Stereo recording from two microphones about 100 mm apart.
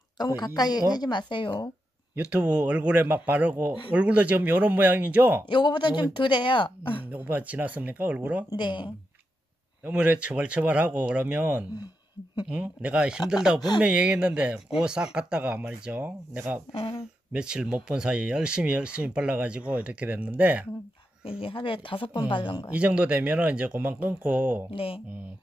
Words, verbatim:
너무 가까이 어? 하지 마세요. 유튜브 얼굴에 막 바르고 얼굴도 지금 이런 모양이죠? 요거보다 좀 덜해요. 음, 요거보다 지났습니까 얼굴은? 네. 음. 너무 이렇게 처벌처벌하고 그러면 응? 내가 힘들다고 분명히 얘기했는데 그거 싹 갔다가 말이죠. 내가 음. 며칠 못 본 사이에 열심히 열심히 발라가지고 이렇게 됐는데 음. 이제 하루에 다섯 번 음, 바른 거야. 이 정도 되면은 이제 그만 끊고 네. 음,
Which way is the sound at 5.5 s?
55° left (ahead or behind).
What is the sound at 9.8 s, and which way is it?
Speech, 15° right (ahead or behind).